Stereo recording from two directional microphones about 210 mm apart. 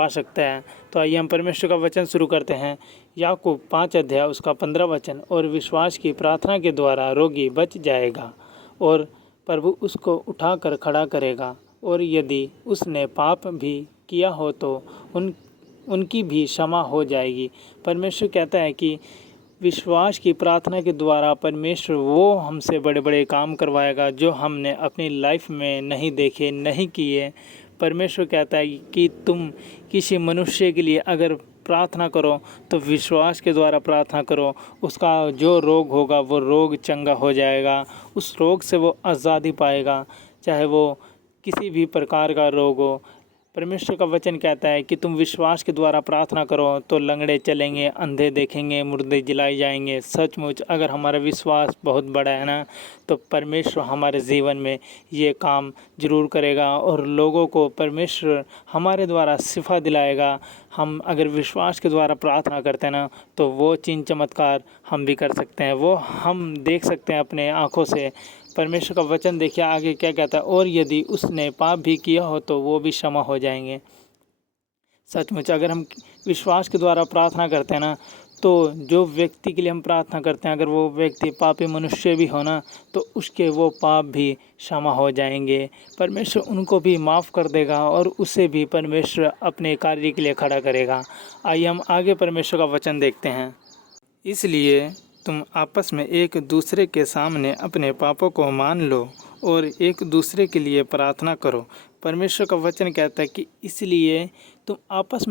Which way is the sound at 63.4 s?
35° left (ahead or behind).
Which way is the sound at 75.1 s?
35° left (ahead or behind).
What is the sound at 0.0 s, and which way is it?
Speech, 35° left (ahead or behind).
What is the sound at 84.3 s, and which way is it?
Speech, 35° left (ahead or behind).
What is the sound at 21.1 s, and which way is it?
Speech, 30° left (ahead or behind).